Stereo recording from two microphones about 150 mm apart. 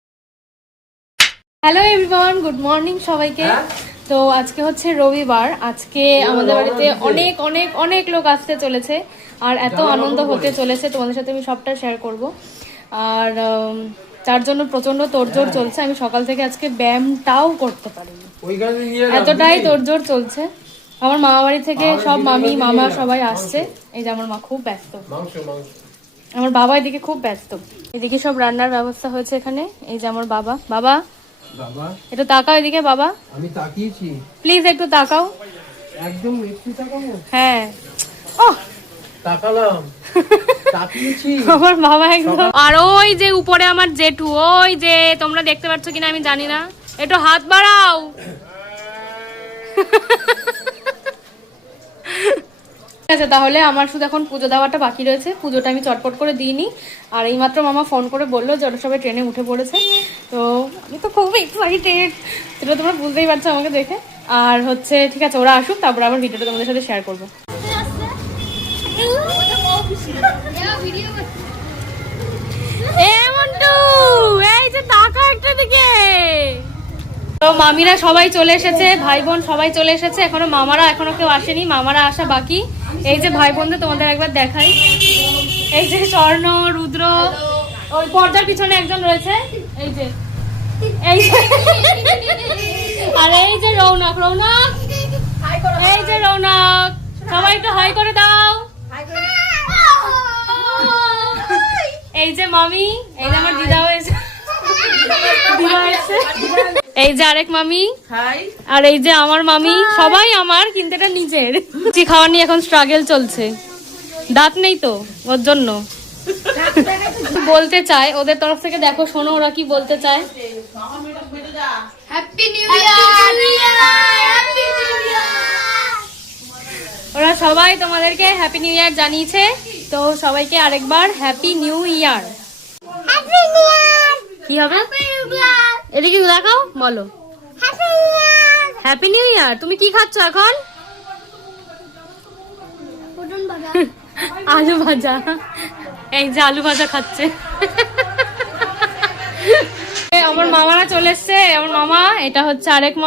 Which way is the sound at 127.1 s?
15° right (ahead or behind).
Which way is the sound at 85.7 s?
15° right (ahead or behind).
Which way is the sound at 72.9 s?
15° right (ahead or behind).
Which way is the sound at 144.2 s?
15° right (ahead or behind).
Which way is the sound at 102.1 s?
15° right (ahead or behind).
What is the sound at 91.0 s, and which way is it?
A child's voice, 15° right (ahead or behind).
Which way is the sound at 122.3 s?
Centre (ahead or behind).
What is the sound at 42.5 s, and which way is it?
Speech, centre (ahead or behind).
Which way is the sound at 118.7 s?
30° right (ahead or behind).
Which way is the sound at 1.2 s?
Centre (ahead or behind).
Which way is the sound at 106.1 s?
20° right (ahead or behind).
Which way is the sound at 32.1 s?
10° right (ahead or behind).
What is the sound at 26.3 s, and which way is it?
A woman's voice, 15° right (ahead or behind).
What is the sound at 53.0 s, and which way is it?
A woman's voice, 15° right (ahead or behind).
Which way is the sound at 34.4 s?
15° right (ahead or behind).